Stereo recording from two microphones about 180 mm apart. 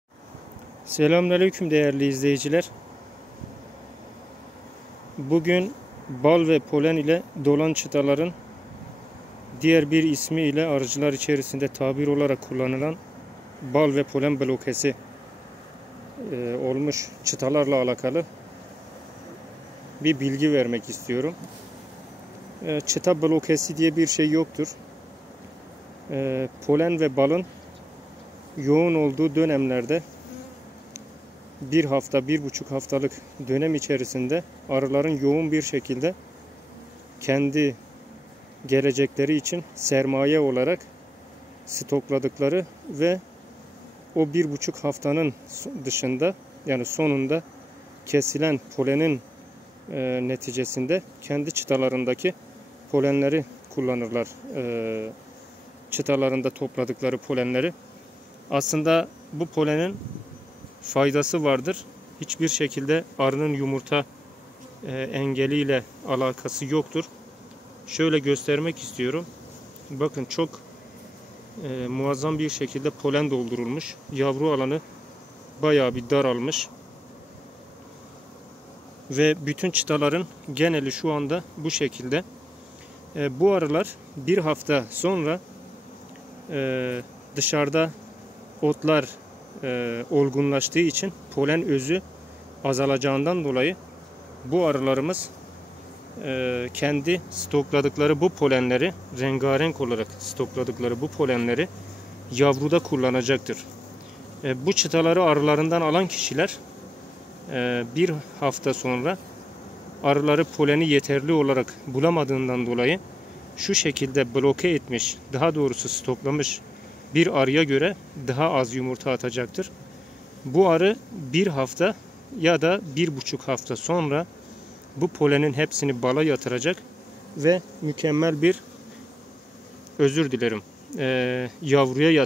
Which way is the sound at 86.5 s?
10° right (ahead or behind).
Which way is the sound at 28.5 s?
15° right (ahead or behind).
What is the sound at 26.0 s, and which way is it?
Speech, 15° right (ahead or behind).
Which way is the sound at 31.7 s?
15° right (ahead or behind).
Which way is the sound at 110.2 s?
5° right (ahead or behind).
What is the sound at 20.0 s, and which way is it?
Speech, 15° right (ahead or behind).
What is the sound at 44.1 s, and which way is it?
Speech, 15° right (ahead or behind).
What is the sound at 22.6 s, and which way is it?
Speech, 15° right (ahead or behind).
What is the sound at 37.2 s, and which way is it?
Speech, 15° right (ahead or behind).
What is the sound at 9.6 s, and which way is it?
Speech, 10° right (ahead or behind).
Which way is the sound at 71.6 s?
Centre (ahead or behind).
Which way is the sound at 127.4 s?
25° right (ahead or behind).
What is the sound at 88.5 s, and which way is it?
Speech, 10° right (ahead or behind).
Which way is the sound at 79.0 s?
5° right (ahead or behind).